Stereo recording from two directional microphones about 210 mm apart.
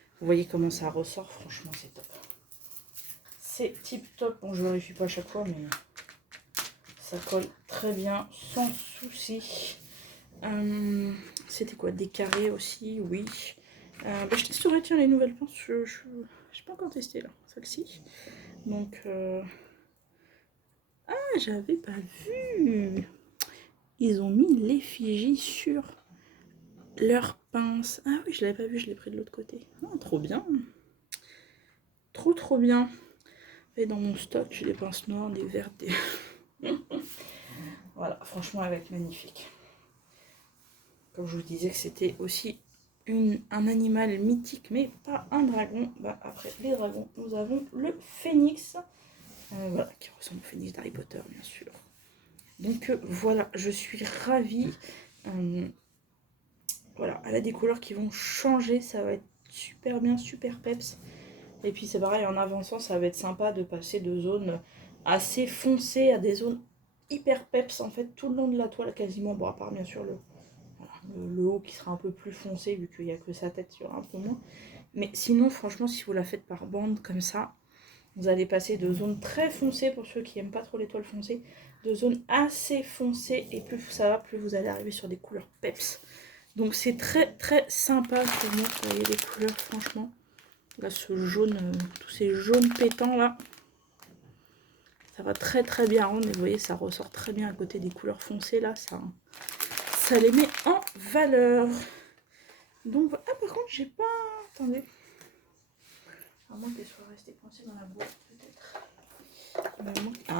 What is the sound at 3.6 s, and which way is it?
Speech, 30° right (ahead or behind).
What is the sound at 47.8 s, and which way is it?
Speech, 40° right (ahead or behind).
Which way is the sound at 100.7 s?
50° right (ahead or behind).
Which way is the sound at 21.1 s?
55° right (ahead or behind).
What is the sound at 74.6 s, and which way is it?
Speech, 50° right (ahead or behind).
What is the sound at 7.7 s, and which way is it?
Speech, 35° right (ahead or behind).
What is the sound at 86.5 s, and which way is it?
Speech, 50° right (ahead or behind).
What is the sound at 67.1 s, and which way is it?
Speech, 45° right (ahead or behind).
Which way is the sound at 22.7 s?
40° right (ahead or behind).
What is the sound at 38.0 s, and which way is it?
Speech, 30° right (ahead or behind).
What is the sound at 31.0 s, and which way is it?
Tick, 55° right (ahead or behind).